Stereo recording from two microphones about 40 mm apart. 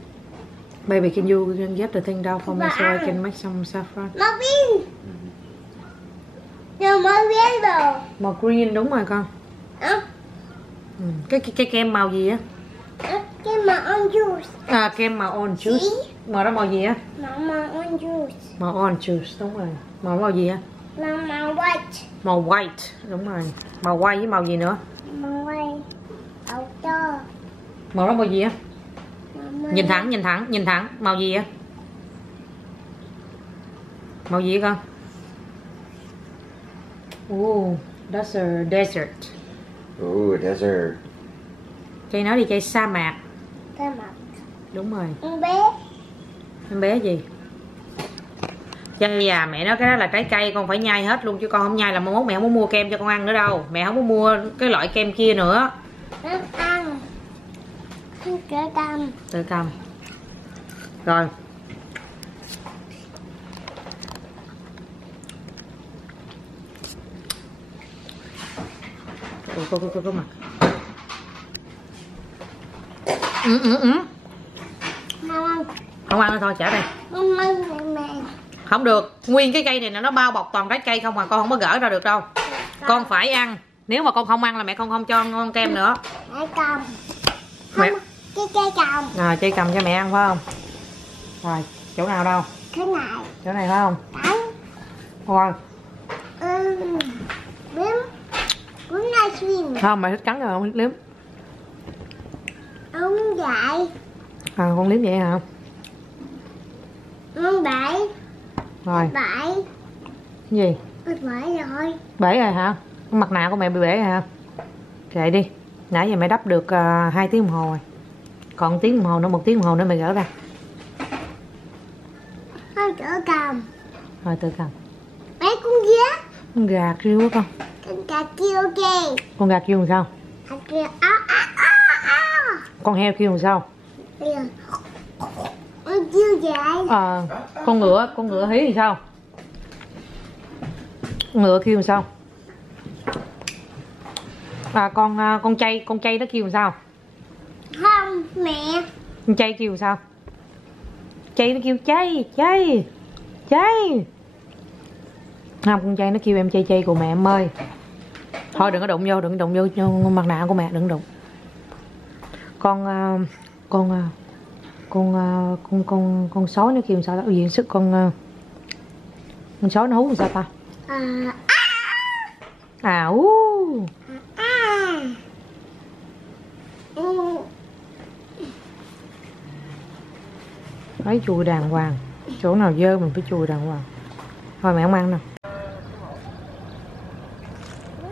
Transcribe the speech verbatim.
Baby, can you get the thing down for me so I can make some saffron? Màu green. Nhưng màu green rồi. Màu green đúng rồi con. À. Ừ. Cái, cái cái kem màu gì á? À, kem màu orange juice. À, kem màu orange juice. Sí. Màu đó màu gì á? Màu màu orange juice. Màu orange juice đúng rồi. Màu màu gì á? Màu màu white. Màu white đúng rồi. Màu white với màu gì nữa? Màu white. Màu cho. Màu đó màu gì á? Nhìn thẳng, nhìn thẳng, nhìn thẳng. Màu gì á? Màu gì con? Oh, that's a desert. Oh, desert. Cây nói đi, cây sa mạc. Sa mạc. Đúng rồi. Em bé. Em bé gì? Chơi à, mẹ nói cái đó là trái cây, con phải nhai hết luôn chứ con không nhai là mốt mẹ không muốn mua kem cho con ăn nữa đâu. Mẹ không muốn mua cái loại kem kia nữa. Ăn ăn. Tự cầm. Tự cầm. Rồi. Ủa, có, có, có, có mặt. Ừ, ừ, ừ. Không. Không ăn thôi, trả đây. Không được, nguyên cái cây này nó bao bọc toàn trái cây không mà con không có gỡ ra được đâu. Con phải ăn. Nếu mà con không ăn là mẹ con không cho con kem nữa. Mẹ cầm. Mẹ. Cái cây cầm. Rồi, chơi cầm cho mẹ ăn phải không? Rồi, chỗ nào đâu? Cái này. Chỗ này phải không? Đấy. Rồi. Ừ. Liếm. Liếm ice cream. Không, mẹ thích cắn rồi không thích liếm. Không vậy. À, con liếm vậy hả? Không bể. Rồi. Bể. Gì? Bể rồi. Bể rồi hả? Con mặt nạ của mẹ bị bể rồi hả? Kệ đi. Nãy giờ mẹ đắp được uh, hai tiếng đồng hồ rồi. Còn tiếng đồng hồ nữa, một tiếng đồng hồ nữa mày gỡ ra. Con tự cầm. Rồi tự cầm. Mấy con gà. Con gà kêu quá con. Con gà kêu kìa. Con gà kêu làm sao? Gà kêu á á á á. Con heo kêu làm sao? Con kêu vậy. À, con ngựa, con ngựa hí thì sao? Con ngựa kêu làm sao? À, con con chay, con chay nó kêu làm sao? Không, mẹ. Con chay kêu làm sao? Chay nó kêu chay, chay, chay. Không, con chay nó kêu em chay chay của mẹ em ơi. Thôi đừng có đụng vô, đừng đụng vô, vô mặt nạ của mẹ, đừng đụng. Con con con con con con sói nó kêu làm sao đó? Gì sức con con sói nó hú làm sao ta? À à u. Lấy chùi đàng hoàng. Chỗ nào dơ mình phải chùi đàng hoàng. Thôi mẹ không ăn đâu.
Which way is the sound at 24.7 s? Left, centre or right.
Centre.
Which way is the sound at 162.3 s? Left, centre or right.
Left.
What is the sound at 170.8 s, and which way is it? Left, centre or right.
Dog, centre.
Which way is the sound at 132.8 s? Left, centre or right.
Left.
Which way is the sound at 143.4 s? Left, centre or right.
Left.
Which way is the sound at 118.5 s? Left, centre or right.
Left.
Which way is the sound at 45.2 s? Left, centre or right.
Centre.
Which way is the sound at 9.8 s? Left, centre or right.
Centre.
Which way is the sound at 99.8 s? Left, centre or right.
Left.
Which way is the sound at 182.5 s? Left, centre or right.
Left.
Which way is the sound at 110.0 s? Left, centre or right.
Left.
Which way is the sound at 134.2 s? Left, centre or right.
Centre.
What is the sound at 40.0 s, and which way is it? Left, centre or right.
Speech, centre.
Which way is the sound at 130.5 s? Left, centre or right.
Centre.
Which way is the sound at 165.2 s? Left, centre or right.
Left.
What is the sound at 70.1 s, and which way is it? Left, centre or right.
Speech, centre.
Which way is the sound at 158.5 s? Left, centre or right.
Left.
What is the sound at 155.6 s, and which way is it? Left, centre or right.
A woman's voice, left.